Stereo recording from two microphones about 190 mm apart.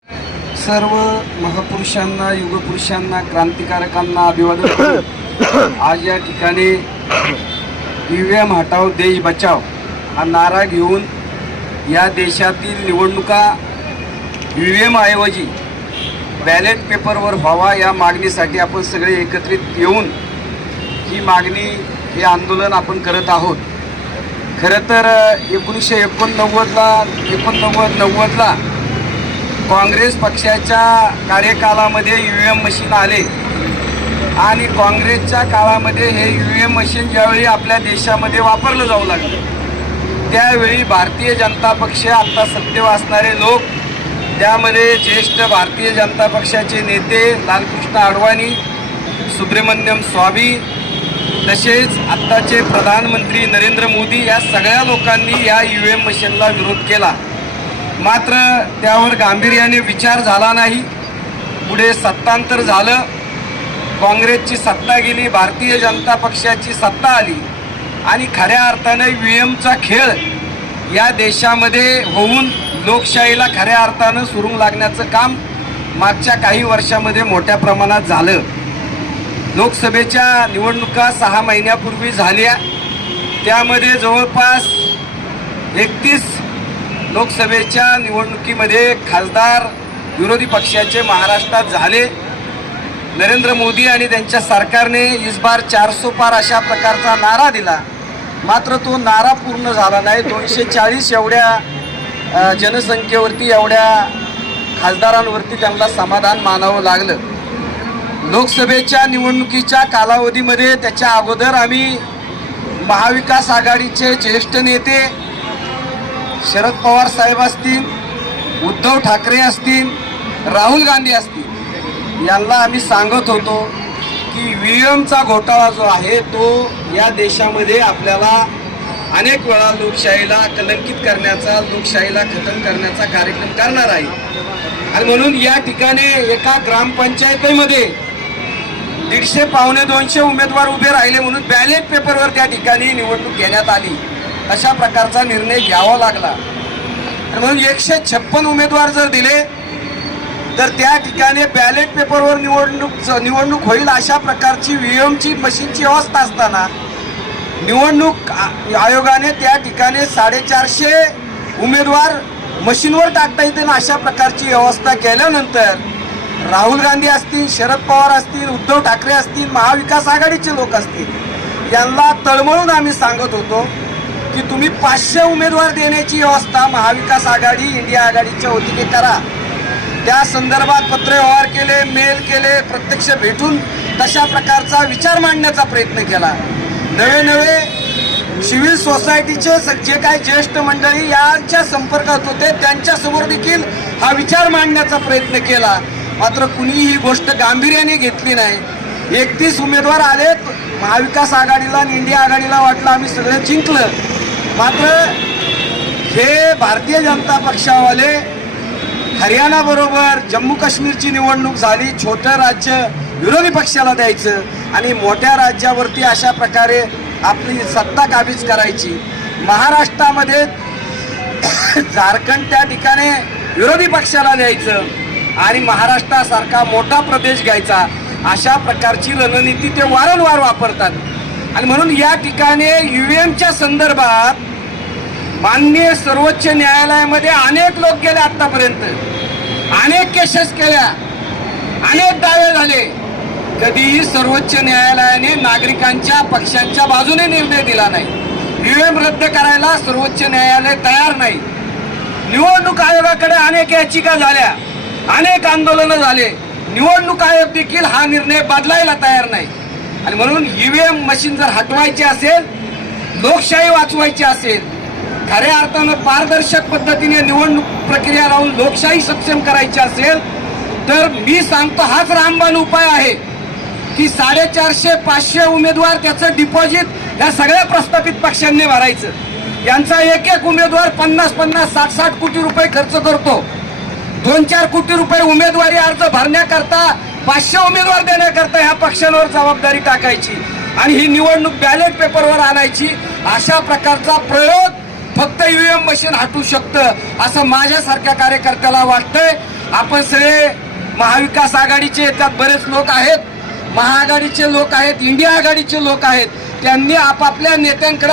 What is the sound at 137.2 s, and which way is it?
Speech, 30° left (ahead or behind).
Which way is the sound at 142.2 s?
15° left (ahead or behind).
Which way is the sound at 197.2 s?
15° left (ahead or behind).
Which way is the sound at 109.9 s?
10° left (ahead or behind).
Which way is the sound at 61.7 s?
5° left (ahead or behind).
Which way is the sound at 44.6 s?
5° left (ahead or behind).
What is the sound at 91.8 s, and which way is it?
A man's voice, 5° left (ahead or behind).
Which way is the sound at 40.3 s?
15° left (ahead or behind).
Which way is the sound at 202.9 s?
20° left (ahead or behind).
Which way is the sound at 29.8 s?
10° left (ahead or behind).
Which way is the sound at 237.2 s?
15° left (ahead or behind).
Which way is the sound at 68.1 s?
15° left (ahead or behind).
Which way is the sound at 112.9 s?
10° left (ahead or behind).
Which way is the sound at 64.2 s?
5° left (ahead or behind).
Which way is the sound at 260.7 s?
15° left (ahead or behind).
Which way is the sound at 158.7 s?
15° left (ahead or behind).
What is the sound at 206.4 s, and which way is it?
A man's voice, 20° left (ahead or behind).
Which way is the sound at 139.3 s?
15° left (ahead or behind).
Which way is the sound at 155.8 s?
15° left (ahead or behind).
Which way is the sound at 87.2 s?
10° left (ahead or behind).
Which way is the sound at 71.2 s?
10° left (ahead or behind).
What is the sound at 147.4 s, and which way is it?
Speech, 15° left (ahead or behind).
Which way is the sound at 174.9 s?
15° left (ahead or behind).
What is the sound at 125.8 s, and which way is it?
Speech, 25° left (ahead or behind).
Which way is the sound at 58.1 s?
10° left (ahead or behind).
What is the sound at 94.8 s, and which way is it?
Speech, centre (ahead or behind).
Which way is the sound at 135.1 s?
40° left (ahead or behind).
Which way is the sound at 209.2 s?
20° left (ahead or behind).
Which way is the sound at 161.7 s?
15° left (ahead or behind).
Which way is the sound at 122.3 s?
20° left (ahead or behind).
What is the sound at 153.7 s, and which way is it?
Speech, 15° left (ahead or behind).